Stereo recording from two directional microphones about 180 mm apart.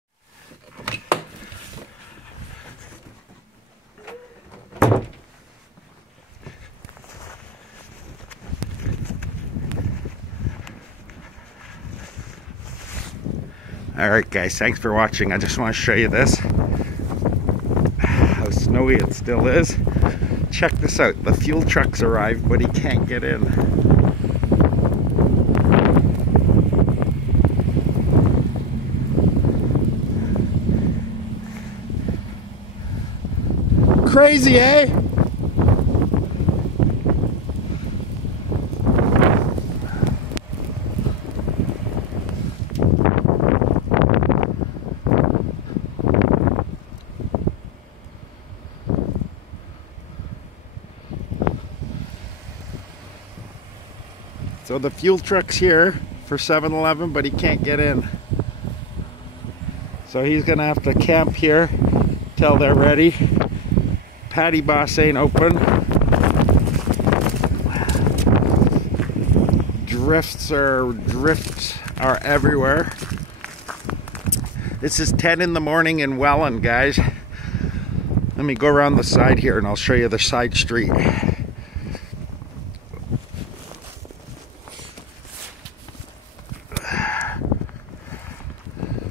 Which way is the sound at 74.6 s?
5° left (ahead or behind).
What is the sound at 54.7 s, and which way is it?
Speech, 25° left (ahead or behind).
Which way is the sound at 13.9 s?
Centre (ahead or behind).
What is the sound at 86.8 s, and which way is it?
Sniff, 5° left (ahead or behind).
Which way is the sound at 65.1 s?
30° left (ahead or behind).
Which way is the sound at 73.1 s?
5° left (ahead or behind).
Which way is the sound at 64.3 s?
20° left (ahead or behind).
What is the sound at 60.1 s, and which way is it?
Speech, 25° left (ahead or behind).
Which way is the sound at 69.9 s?
20° left (ahead or behind).